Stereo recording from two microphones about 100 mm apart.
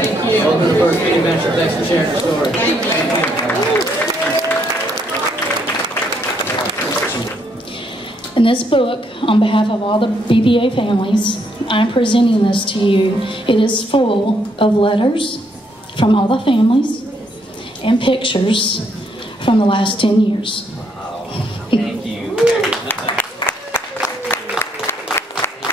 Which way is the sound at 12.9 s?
60° left (ahead or behind).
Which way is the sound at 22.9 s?
20° left (ahead or behind).